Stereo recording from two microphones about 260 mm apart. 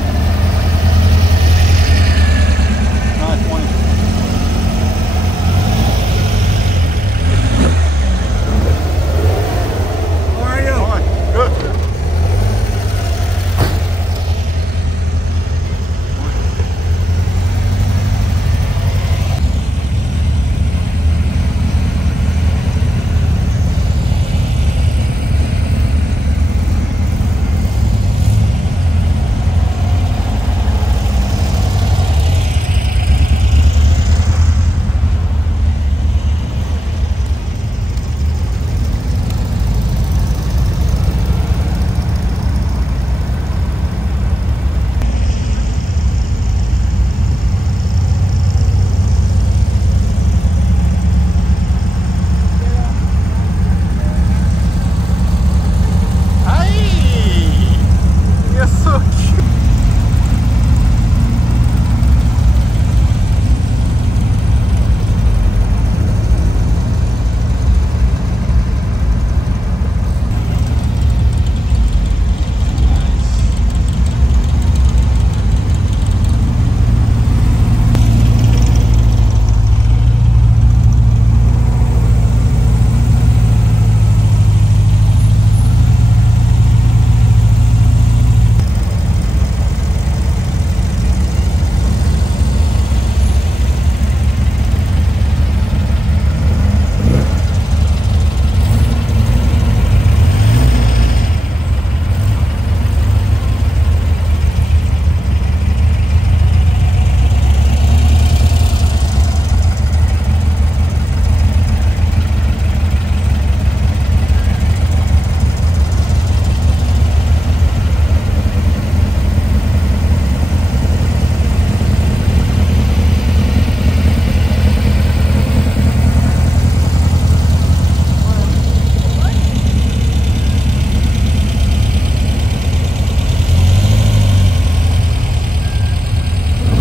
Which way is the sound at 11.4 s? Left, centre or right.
Centre.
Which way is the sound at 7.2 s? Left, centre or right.
Right.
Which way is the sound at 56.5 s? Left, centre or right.
Centre.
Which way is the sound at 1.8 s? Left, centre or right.
Right.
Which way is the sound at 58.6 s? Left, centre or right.
Centre.